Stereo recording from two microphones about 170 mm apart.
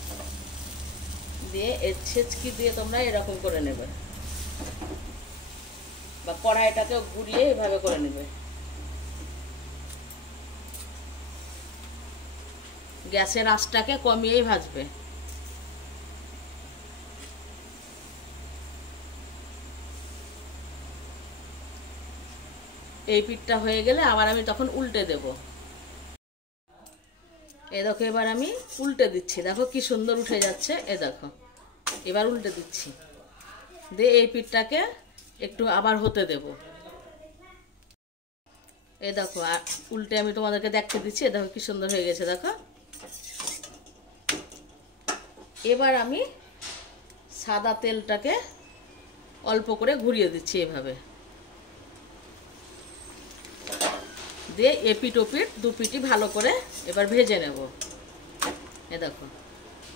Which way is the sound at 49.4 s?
80° left.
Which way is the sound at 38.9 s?
75° left (ahead or behind).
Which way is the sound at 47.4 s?
65° left (ahead or behind).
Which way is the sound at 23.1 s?
70° left (ahead or behind).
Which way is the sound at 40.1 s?
75° left (ahead or behind).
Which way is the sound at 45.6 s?
65° left (ahead or behind).